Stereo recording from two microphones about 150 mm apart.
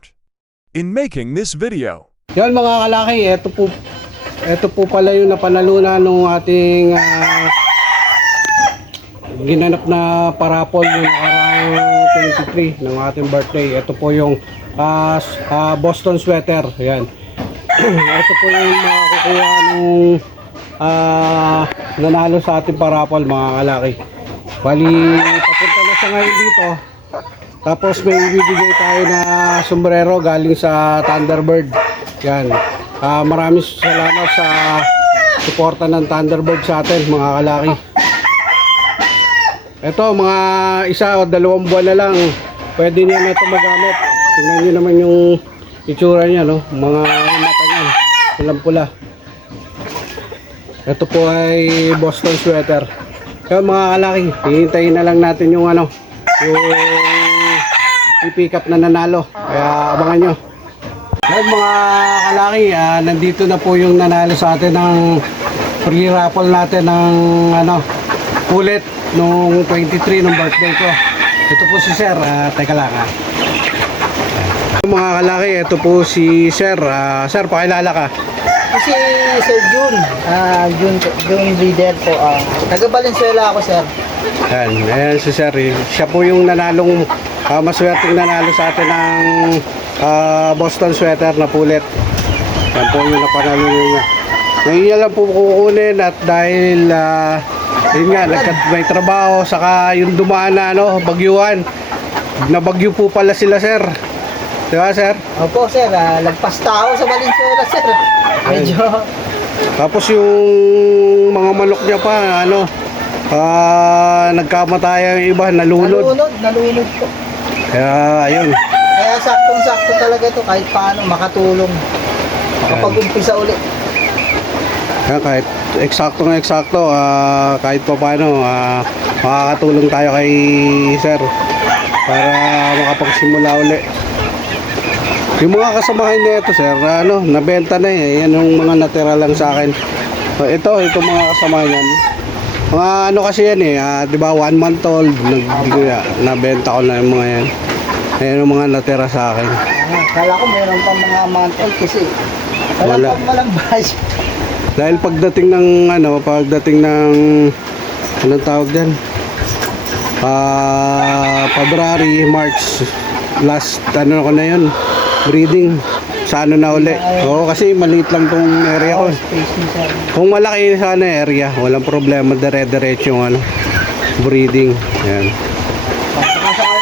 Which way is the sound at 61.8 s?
5° right (ahead or behind).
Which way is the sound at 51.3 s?
40° right (ahead or behind).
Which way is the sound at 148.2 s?
15° left (ahead or behind).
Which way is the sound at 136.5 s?
10° left (ahead or behind).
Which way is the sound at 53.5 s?
Centre (ahead or behind).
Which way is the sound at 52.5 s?
40° right (ahead or behind).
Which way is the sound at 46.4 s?
30° right (ahead or behind).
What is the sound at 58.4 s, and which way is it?
Speech, centre (ahead or behind).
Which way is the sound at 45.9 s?
45° right (ahead or behind).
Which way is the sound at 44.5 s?
35° right (ahead or behind).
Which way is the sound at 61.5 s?
20° right (ahead or behind).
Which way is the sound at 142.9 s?
Centre (ahead or behind).